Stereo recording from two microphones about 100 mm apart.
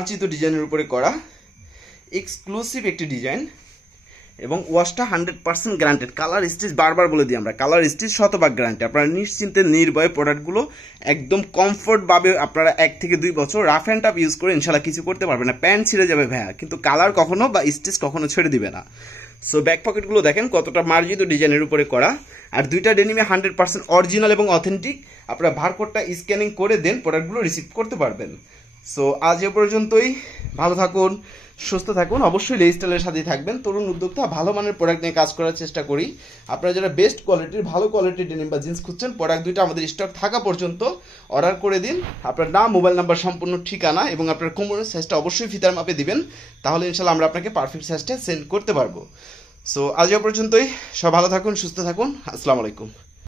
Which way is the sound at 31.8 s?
25° left (ahead or behind).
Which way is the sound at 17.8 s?
35° left (ahead or behind).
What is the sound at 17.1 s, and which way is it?
Speech, 35° left (ahead or behind).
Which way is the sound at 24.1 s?
50° left (ahead or behind).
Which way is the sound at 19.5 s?
15° left (ahead or behind).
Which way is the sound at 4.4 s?
20° left (ahead or behind).